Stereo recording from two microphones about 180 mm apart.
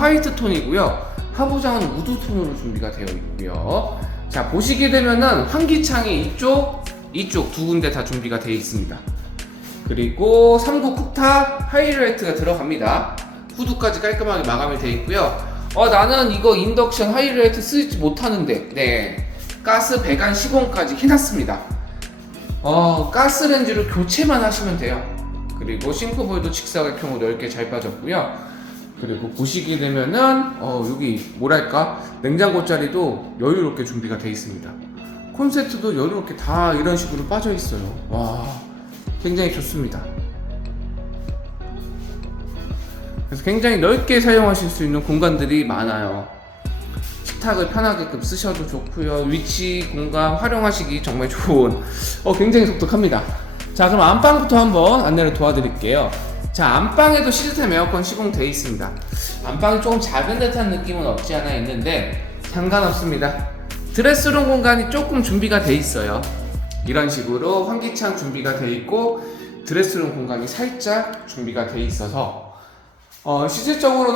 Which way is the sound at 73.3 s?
20° left (ahead or behind).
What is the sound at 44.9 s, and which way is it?
Speech, centre (ahead or behind).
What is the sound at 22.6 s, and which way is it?
Speech, 25° left (ahead or behind).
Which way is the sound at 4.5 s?
15° left (ahead or behind).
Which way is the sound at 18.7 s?
Centre (ahead or behind).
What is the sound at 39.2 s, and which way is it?
Speech, 20° left (ahead or behind).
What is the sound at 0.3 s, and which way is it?
A woman's voice, 10° left (ahead or behind).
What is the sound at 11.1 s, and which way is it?
A woman's voice, 15° left (ahead or behind).